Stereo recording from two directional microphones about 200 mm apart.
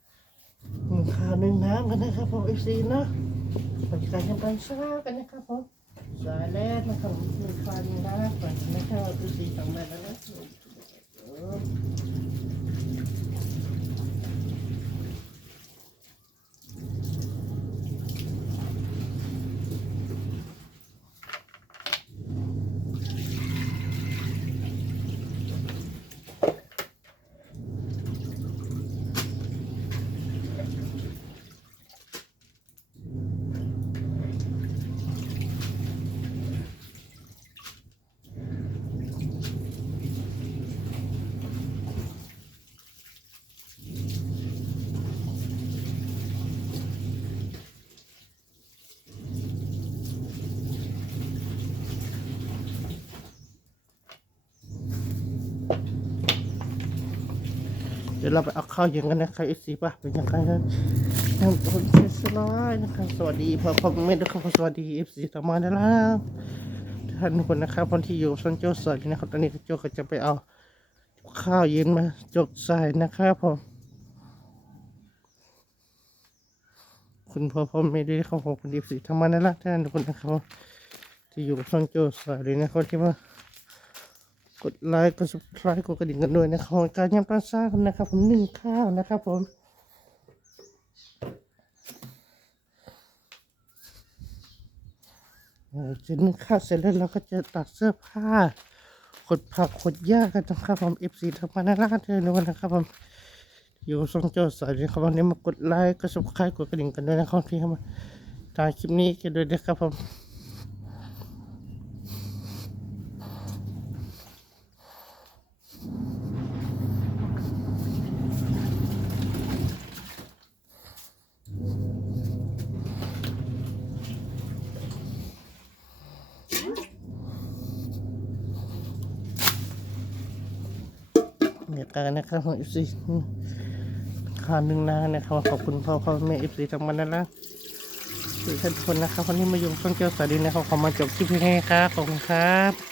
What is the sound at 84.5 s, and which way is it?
Speech, centre (ahead or behind).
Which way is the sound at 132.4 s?
20° left (ahead or behind).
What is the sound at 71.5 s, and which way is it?
Speech, 5° left (ahead or behind).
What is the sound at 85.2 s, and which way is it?
Speech, 15° right (ahead or behind).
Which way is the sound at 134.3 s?
10° left (ahead or behind).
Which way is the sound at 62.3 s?
15° left (ahead or behind).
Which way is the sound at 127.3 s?
15° left (ahead or behind).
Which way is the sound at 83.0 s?
5° right (ahead or behind).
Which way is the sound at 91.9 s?
30° right (ahead or behind).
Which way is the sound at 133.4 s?
10° left (ahead or behind).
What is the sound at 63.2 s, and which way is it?
Speech, centre (ahead or behind).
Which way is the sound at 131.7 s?
5° left (ahead or behind).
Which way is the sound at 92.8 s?
25° right (ahead or behind).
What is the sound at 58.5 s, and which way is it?
Speech, 5° left (ahead or behind).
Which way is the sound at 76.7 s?
5° left (ahead or behind).